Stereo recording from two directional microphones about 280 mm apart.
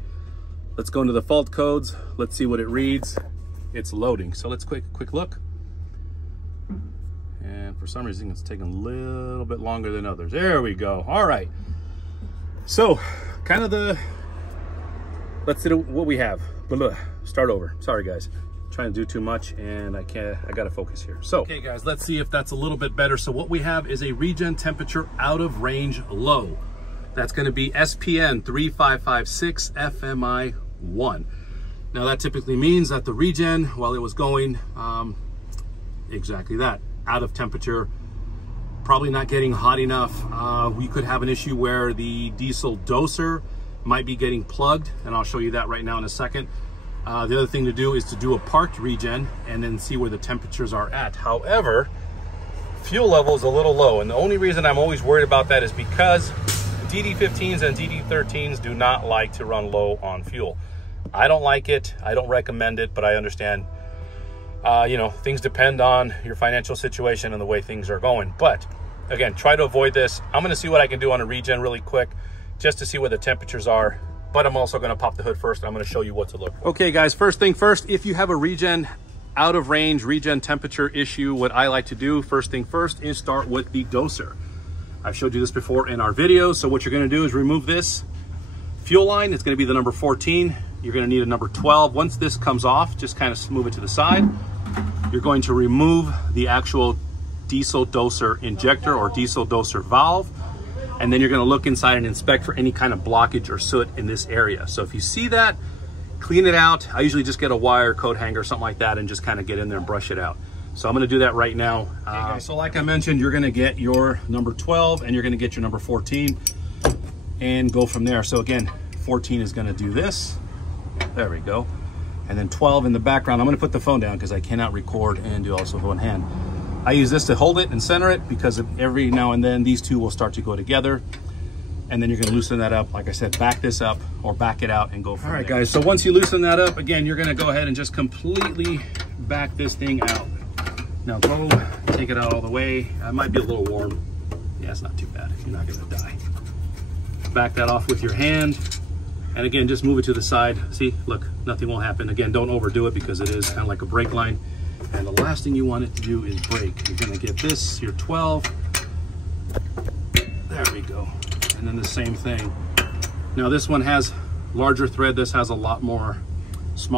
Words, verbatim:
Let's go into the fault codes. Let's see what it reads. It's loading. So let's quick, quick look. And for some reason, it's taking a little bit longer than others. There we go. All right. So kind of the, let's see what we have. Blah, start over. Sorry, guys. I'm trying to do too much and I can't, I got to focus here. So, okay, guys, let's see if that's a little bit better. So what we have is a regen temperature out of range low. That's going to be S P N three five five six F M I one. Now that typically means that the regen, while it was going um, exactly that, out of temperature, probably not getting hot enough. Uh, we could have an issue where the diesel doser might be getting plugged, and I'll show you that right now in a second. Uh, the other thing to do is to do a parked regen and then see where the temperatures are at. However, fuel level is a little low, and the only reason I'm always worried about that is because D D fifteens and D D thirteens do not like to run low on fuel. I don't like it. I don't recommend it, but I understand, uh, you know, things depend on your financial situation and the way things are going. But again, try to avoid this. I'm going to see what I can do on a regen really quick just to see where the temperatures are. But I'm also going to pop the hood first. I'm going to show you what to look for. Okay, guys, first thing first, if you have a regen out of range, regen temperature issue, what I like to do first thing first is start with the doser. I've showed you this before in our videos. So what you're going to do is remove this fuel line. It's going to be the number fourteen. You're going to need a number twelve. Once this comes off, just kind of move it to the side. You're going to remove the actual diesel doser injector or diesel doser valve. And then you're going to look inside and inspect for any kind of blockage or soot in this area. So if you see that, clean it out. I usually just get a wire, coat hanger, something like that, and just kind of get in there and brush it out. So I'm going to do that right now. Uh, so like I mentioned, you're going to get your number twelve and you're going to get your number fourteen and go from there. So again, fourteen is going to do this. There we go. And then twelve in the background. I'm going to put the phone down because I cannot record and do also one hand. I use this to hold it and center it because every now and then these two will start to go together. And then you're going to loosen that up. Like I said, back this up or back it out and go from there. All right, guys. So once you loosen that up, again, you're going to go ahead and just completely back this thing out. Now go take it out all the way. It might be a little warm. Yeah, it's not too bad. You're not going to die. Back that off with your hand. And again, just move it to the side. See, look, nothing will happen. Again, don't overdo it because it is kind of like a brake line. And the last thing you want it to do is break. You're going to get this, your twelve. There we go. And then the same thing. Now this one has larger thread. This has a lot more small.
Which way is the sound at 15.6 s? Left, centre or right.
Centre.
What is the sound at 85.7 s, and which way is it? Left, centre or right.
Speech, centre.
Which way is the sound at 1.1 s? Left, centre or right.
Centre.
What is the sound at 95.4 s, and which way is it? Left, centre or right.
Speech, centre.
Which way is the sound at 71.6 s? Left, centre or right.
Centre.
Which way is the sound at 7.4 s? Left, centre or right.
Centre.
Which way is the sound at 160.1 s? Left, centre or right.
Centre.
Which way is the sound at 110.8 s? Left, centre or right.
Centre.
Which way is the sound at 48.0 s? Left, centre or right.
Centre.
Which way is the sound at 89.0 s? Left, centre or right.
Centre.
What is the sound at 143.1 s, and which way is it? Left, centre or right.
Speech, centre.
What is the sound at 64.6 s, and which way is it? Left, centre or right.
Speech, centre.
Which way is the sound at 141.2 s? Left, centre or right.
Left.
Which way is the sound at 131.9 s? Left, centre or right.
Centre.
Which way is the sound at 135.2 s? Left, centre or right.
Centre.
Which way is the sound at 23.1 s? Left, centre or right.
Centre.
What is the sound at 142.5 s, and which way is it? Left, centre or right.
Speech, centre.